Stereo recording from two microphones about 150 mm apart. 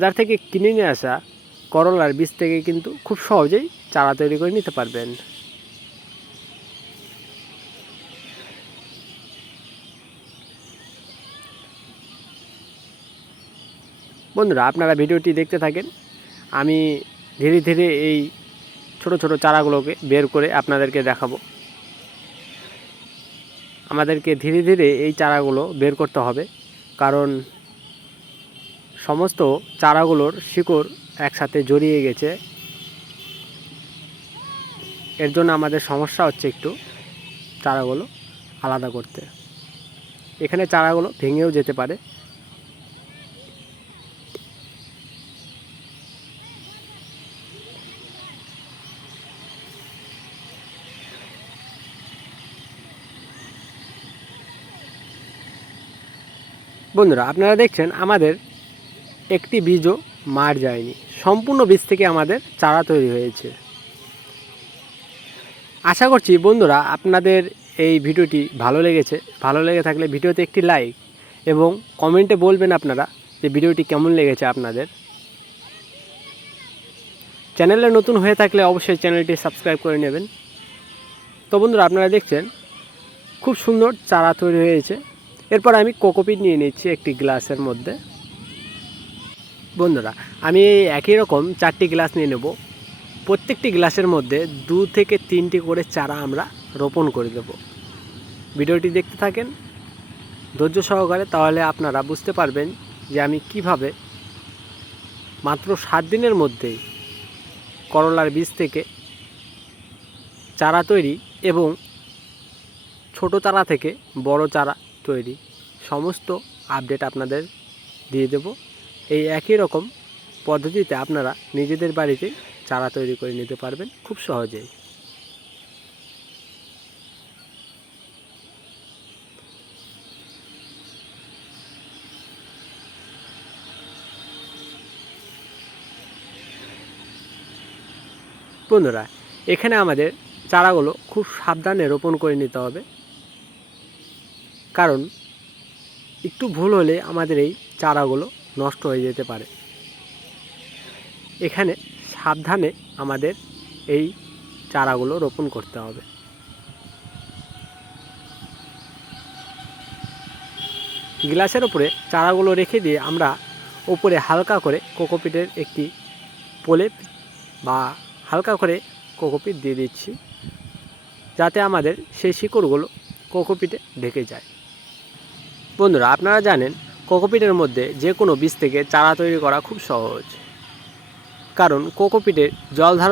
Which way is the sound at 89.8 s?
15° right (ahead or behind).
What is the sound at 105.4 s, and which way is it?
Speech, 10° right (ahead or behind).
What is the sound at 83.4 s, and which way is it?
Speech, 10° right (ahead or behind).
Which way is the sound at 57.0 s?
15° right (ahead or behind).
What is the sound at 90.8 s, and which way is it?
Speech, 10° right (ahead or behind).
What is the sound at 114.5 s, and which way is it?
Speech, 10° right (ahead or behind).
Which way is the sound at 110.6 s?
10° right (ahead or behind).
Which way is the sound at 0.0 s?
10° right (ahead or behind).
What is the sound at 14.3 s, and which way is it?
Speech, 15° right (ahead or behind).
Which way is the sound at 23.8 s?
15° right (ahead or behind).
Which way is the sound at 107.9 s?
10° right (ahead or behind).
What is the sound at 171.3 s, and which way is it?
Speech, 15° right (ahead or behind).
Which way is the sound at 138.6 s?
15° right (ahead or behind).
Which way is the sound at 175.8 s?
25° right (ahead or behind).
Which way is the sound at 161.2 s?
15° right (ahead or behind).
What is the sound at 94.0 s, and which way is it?
Speech, 5° right (ahead or behind).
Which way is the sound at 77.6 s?
10° right (ahead or behind).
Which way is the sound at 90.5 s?
10° left (ahead or behind).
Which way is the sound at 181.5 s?
20° right (ahead or behind).